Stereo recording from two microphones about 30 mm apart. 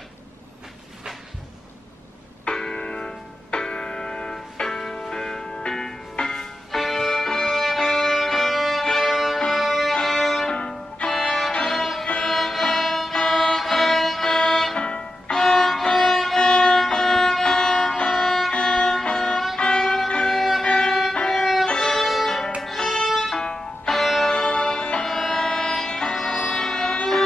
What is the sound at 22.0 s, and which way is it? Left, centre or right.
Music, centre.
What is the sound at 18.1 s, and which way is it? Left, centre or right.
Violin, centre.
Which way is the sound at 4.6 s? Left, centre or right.
Centre.